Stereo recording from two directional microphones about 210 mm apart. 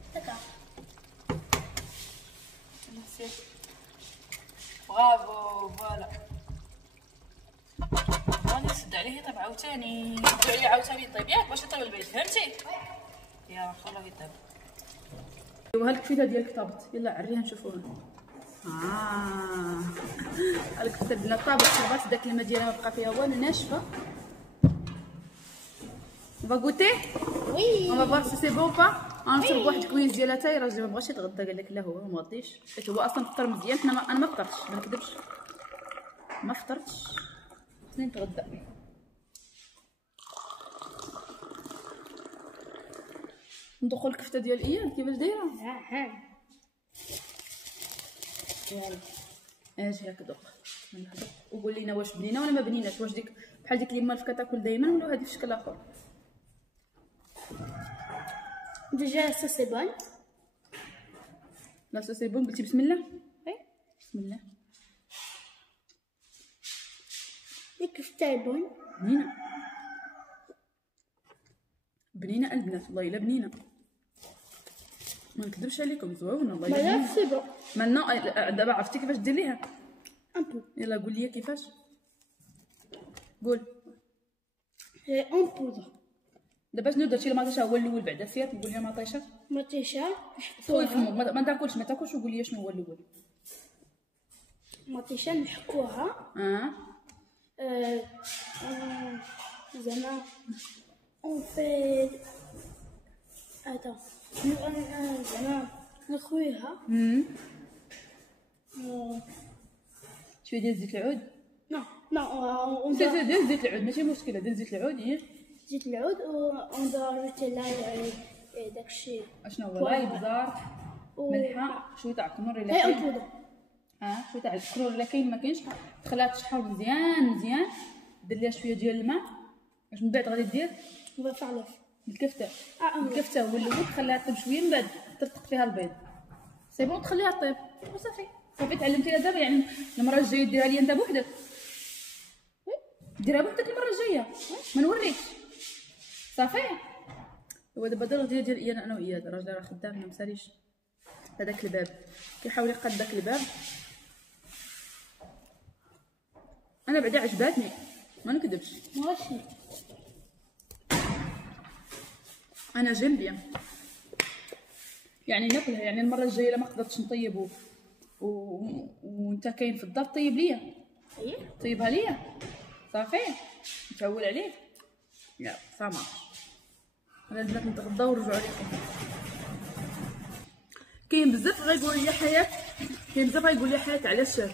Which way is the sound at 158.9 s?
5° right (ahead or behind).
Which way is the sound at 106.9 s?
5° left (ahead or behind).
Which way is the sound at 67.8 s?
10° right (ahead or behind).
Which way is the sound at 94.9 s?
10° right (ahead or behind).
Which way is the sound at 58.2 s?
10° right (ahead or behind).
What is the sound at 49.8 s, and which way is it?
A woman's voice, 15° left (ahead or behind).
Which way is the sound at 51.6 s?
10° left (ahead or behind).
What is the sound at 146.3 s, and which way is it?
Speech, 10° left (ahead or behind).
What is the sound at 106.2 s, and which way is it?
Speech, 10° right (ahead or behind).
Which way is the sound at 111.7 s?
10° right (ahead or behind).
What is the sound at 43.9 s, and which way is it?
A woman's voice, 10° left (ahead or behind).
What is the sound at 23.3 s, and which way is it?
A woman's voice, 15° left (ahead or behind).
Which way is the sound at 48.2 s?
40° left (ahead or behind).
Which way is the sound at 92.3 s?
5° left (ahead or behind).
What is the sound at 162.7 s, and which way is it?
A woman's voice, 15° left (ahead or behind).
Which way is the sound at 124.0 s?
5° left (ahead or behind).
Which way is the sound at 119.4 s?
Centre (ahead or behind).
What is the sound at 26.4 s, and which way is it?
A woman's voice, 10° left (ahead or behind).